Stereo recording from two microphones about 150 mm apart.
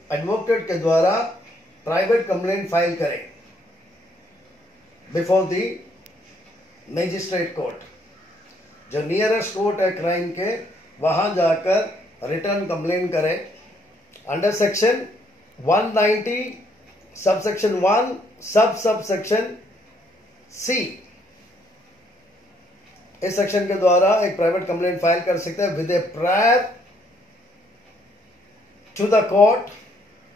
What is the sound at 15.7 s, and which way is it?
Speech, 20° left (ahead or behind).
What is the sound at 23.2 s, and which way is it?
Speech, 20° left (ahead or behind).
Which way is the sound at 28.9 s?
20° left (ahead or behind).